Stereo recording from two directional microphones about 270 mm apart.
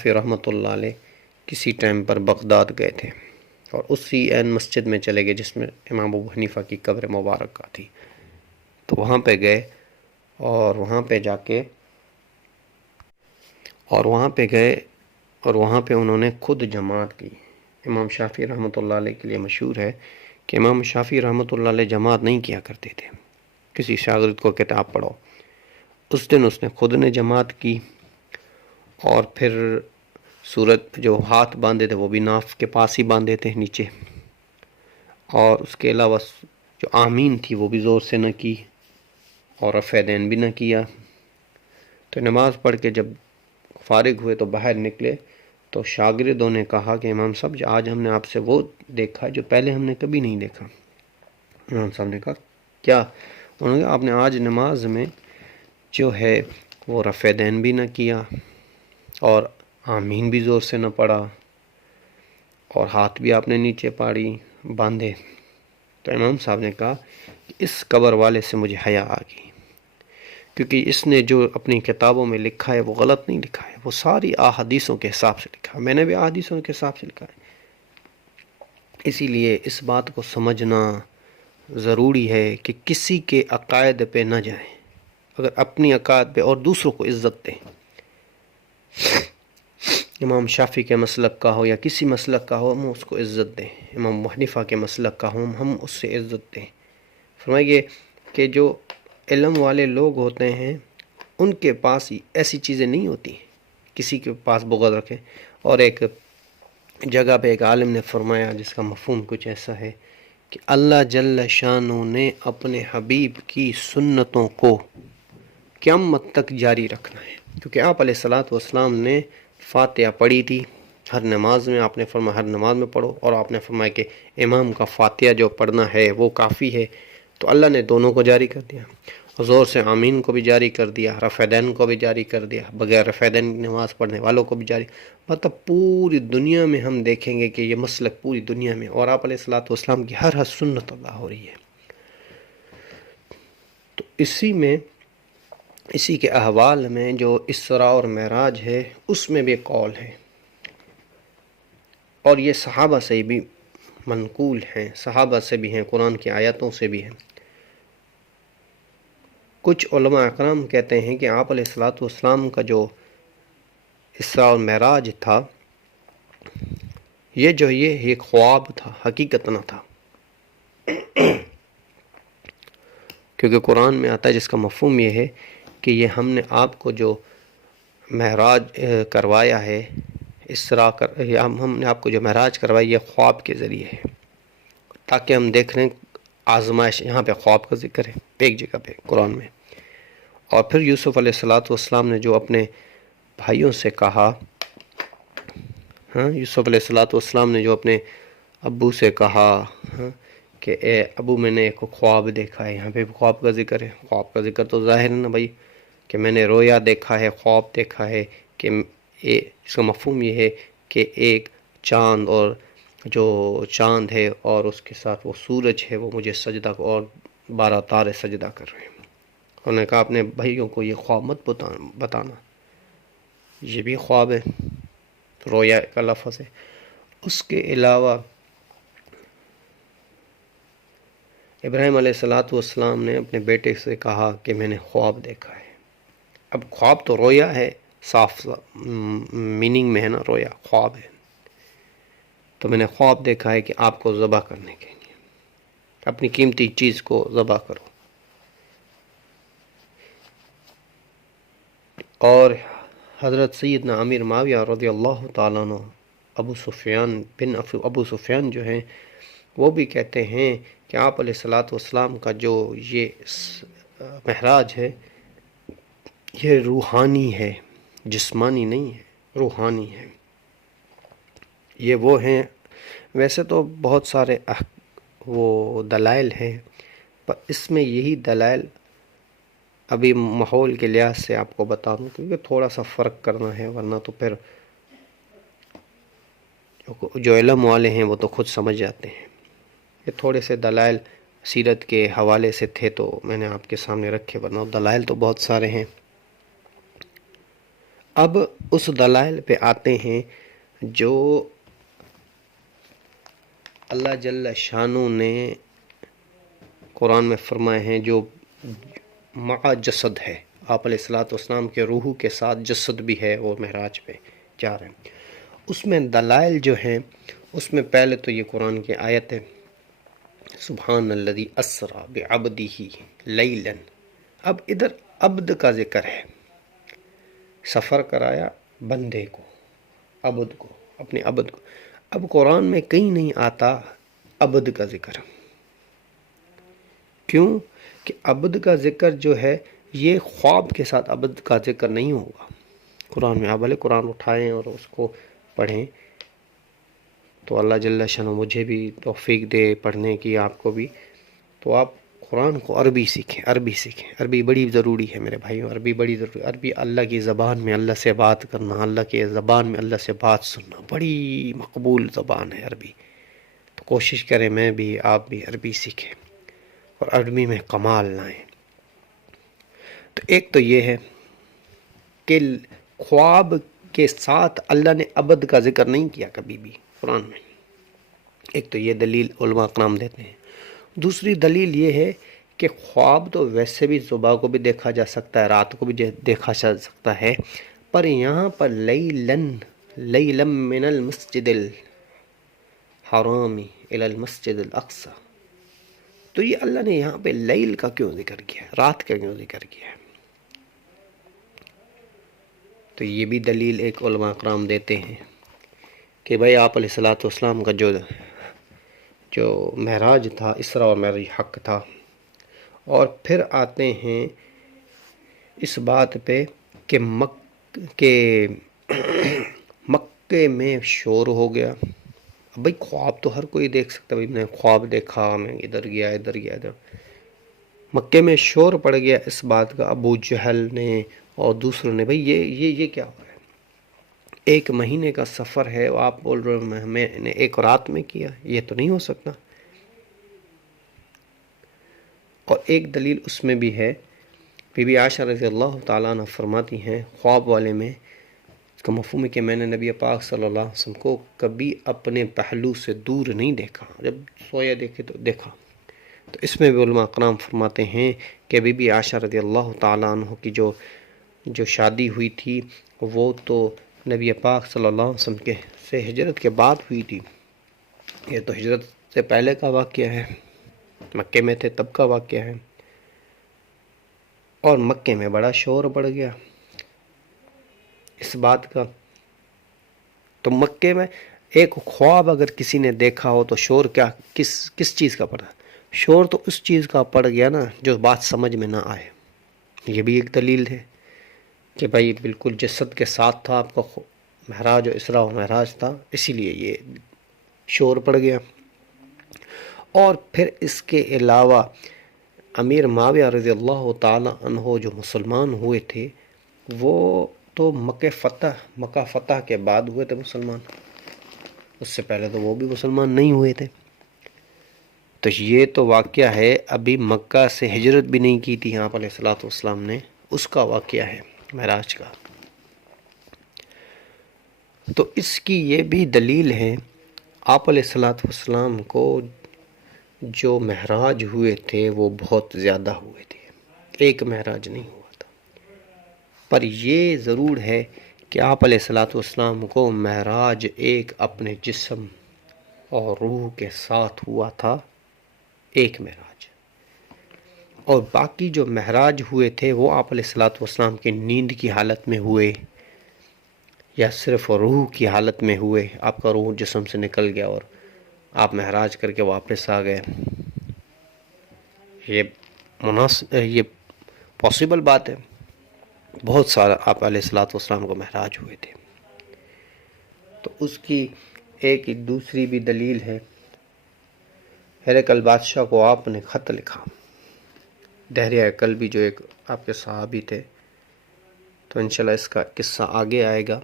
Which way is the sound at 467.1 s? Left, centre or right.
Right.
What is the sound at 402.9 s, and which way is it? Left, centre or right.
Speech, right.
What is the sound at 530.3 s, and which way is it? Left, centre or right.
Speech, right.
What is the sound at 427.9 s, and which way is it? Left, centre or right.
Speech, right.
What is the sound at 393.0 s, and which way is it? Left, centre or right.
Speech, right.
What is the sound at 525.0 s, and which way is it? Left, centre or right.
Speech, right.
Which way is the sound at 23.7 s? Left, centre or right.
Right.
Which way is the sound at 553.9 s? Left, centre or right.
Right.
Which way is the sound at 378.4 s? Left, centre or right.
Right.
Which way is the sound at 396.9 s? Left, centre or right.
Right.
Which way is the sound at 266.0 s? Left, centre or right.
Right.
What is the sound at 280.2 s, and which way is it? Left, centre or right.
Speech, right.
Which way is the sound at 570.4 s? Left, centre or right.
Right.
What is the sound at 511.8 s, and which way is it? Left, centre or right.
Speech, right.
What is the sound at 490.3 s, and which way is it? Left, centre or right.
Speech, right.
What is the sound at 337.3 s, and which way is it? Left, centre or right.
Speech, right.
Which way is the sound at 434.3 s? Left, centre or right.
Right.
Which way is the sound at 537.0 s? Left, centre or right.
Right.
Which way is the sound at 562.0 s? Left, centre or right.
Right.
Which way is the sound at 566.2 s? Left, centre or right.
Right.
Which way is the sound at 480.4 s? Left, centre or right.
Right.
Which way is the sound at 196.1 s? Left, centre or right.
Right.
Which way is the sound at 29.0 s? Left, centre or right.
Right.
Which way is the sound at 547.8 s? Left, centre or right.
Right.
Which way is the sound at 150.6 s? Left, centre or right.
Right.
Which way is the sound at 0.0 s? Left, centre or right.
Right.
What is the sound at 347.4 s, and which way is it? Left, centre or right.
Speech, right.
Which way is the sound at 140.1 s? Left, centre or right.
Right.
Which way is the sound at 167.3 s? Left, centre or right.
Right.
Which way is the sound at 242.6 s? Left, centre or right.
Right.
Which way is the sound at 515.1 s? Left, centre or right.
Right.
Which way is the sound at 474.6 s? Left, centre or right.
Right.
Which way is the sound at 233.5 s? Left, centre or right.
Right.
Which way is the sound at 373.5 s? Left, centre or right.
Right.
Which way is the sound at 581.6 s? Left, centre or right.
Right.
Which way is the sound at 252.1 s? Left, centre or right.
Right.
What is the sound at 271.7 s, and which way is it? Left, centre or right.
Speech, right.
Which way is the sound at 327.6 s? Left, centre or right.
Right.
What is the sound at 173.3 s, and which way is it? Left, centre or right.
Speech, right.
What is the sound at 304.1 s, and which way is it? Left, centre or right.
Speech, right.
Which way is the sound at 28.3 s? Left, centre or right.
Right.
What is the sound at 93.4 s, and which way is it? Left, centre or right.
Speech, right.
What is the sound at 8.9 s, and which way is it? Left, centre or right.
Speech, right.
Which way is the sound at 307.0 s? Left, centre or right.
Right.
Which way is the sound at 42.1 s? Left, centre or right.
Right.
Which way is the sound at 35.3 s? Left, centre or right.
Right.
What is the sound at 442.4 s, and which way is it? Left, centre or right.
Speech, right.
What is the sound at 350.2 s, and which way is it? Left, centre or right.
Speech, right.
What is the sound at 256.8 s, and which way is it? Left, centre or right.
Speech, right.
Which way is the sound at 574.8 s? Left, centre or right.
Right.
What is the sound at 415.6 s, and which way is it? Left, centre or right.
Speech, right.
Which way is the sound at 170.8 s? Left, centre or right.
Right.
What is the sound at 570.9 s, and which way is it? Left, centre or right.
Speech, centre.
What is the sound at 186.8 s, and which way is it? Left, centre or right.
Speech, right.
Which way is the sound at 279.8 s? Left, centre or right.
Right.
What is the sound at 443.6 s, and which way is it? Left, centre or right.
Speech, right.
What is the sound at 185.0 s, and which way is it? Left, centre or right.
Speech, right.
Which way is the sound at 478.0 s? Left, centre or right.
Right.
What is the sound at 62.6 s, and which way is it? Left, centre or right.
Speech, right.